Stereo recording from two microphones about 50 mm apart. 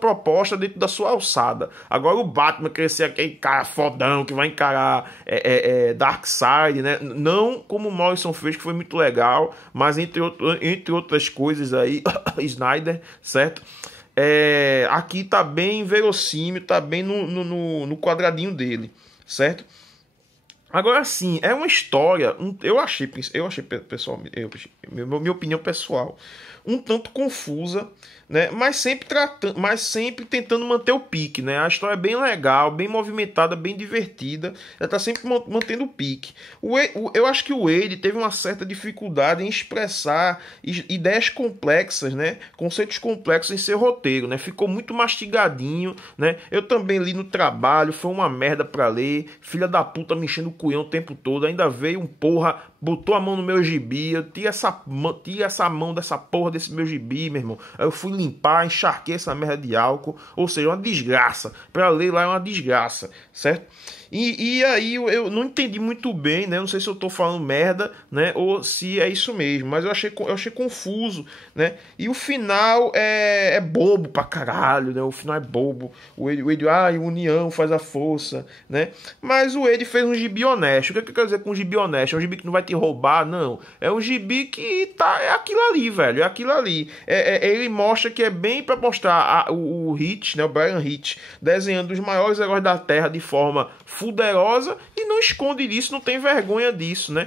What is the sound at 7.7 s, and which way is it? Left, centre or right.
Speech, right.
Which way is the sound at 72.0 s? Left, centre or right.
Centre.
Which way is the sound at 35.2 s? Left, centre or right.
Centre.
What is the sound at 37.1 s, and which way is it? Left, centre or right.
Speech, centre.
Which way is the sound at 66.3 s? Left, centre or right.
Right.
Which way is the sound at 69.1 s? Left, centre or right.
Centre.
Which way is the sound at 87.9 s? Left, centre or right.
Right.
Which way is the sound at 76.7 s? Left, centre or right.
Centre.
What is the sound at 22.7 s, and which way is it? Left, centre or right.
Speech, right.